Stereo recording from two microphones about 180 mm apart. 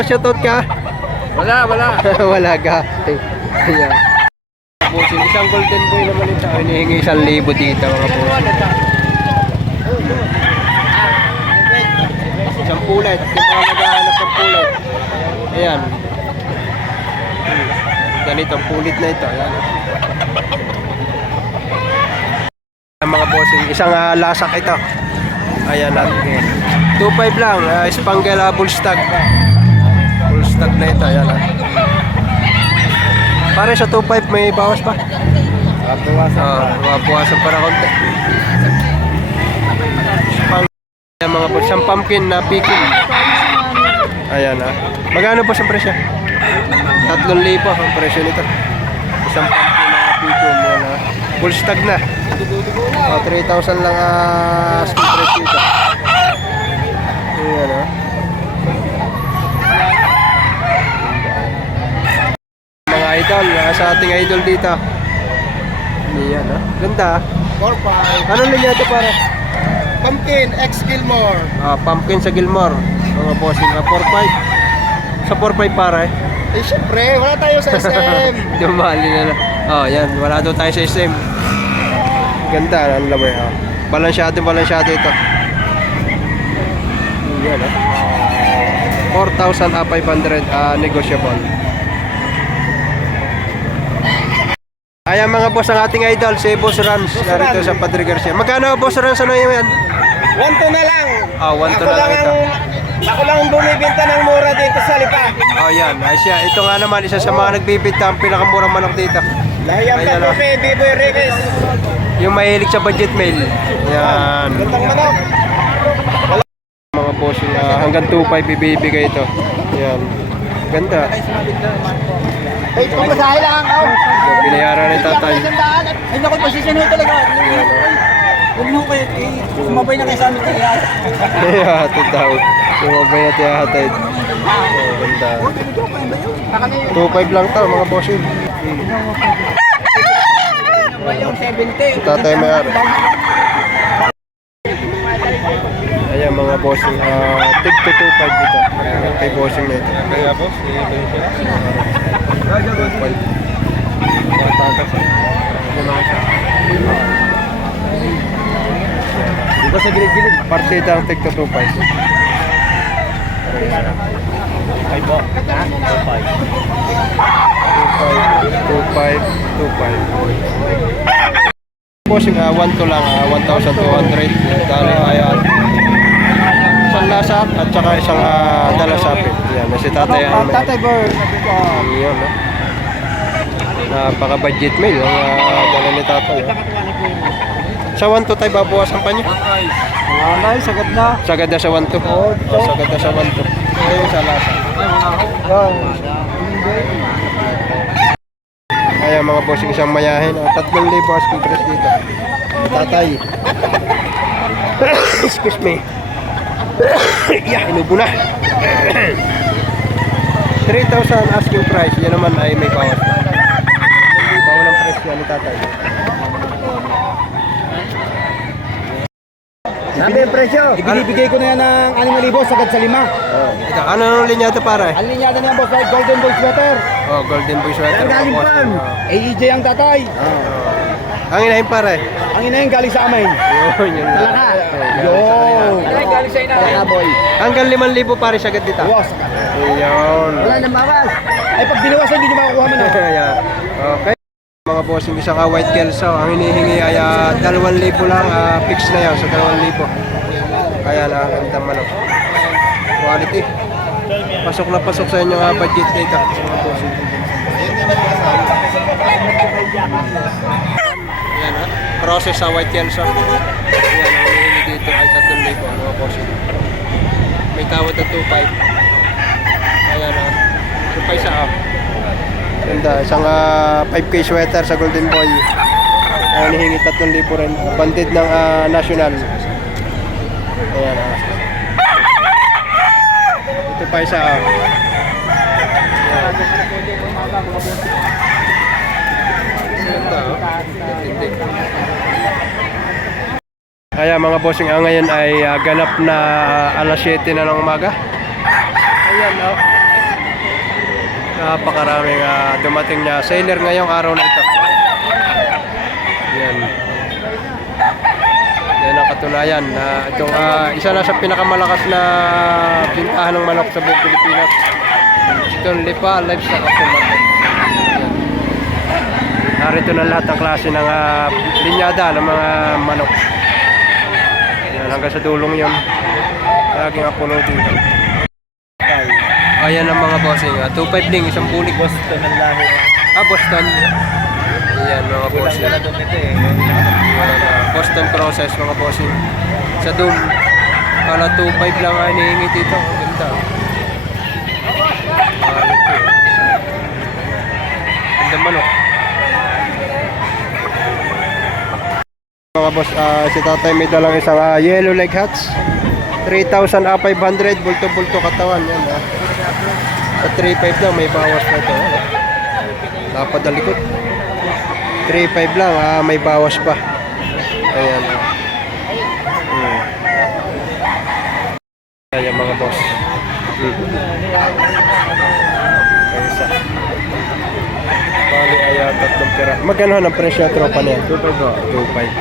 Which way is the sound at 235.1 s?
50° left (ahead or behind).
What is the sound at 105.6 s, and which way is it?
Speech, centre (ahead or behind).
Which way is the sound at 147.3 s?
Centre (ahead or behind).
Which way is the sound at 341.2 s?
10° right (ahead or behind).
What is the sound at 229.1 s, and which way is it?
Speech, 50° left (ahead or behind).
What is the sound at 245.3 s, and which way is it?
Speech, centre (ahead or behind).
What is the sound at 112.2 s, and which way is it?
Speech, 5° right (ahead or behind).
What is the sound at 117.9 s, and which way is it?
Speech, 5° right (ahead or behind).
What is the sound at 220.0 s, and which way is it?
Speech, 70° left (ahead or behind).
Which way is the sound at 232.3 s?
45° left (ahead or behind).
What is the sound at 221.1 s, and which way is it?
Speech, 60° left (ahead or behind).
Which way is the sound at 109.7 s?
90° right.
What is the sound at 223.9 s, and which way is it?
A man's voice, 5° left (ahead or behind).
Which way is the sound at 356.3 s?
5° right (ahead or behind).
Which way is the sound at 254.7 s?
5° left (ahead or behind).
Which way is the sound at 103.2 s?
40° right (ahead or behind).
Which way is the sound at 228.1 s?
80° left.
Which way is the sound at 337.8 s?
10° right (ahead or behind).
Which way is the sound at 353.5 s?
5° right (ahead or behind).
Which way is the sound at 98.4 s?
Centre (ahead or behind).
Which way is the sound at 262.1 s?
Centre (ahead or behind).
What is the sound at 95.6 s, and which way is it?
Speech, 10° right (ahead or behind).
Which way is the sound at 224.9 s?
45° left (ahead or behind).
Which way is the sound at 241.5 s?
45° left (ahead or behind).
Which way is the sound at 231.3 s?
Centre (ahead or behind).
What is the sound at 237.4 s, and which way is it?
A man's voice, centre (ahead or behind).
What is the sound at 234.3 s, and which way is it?
Fowl, 50° left (ahead or behind).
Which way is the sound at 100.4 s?
75° right (ahead or behind).